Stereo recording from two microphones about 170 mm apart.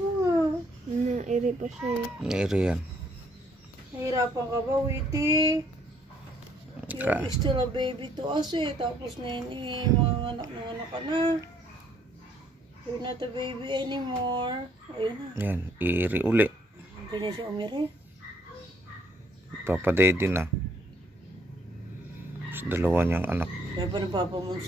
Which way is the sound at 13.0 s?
30° right (ahead or behind).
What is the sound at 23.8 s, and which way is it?
Speech, 25° right (ahead or behind).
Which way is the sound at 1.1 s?
45° right (ahead or behind).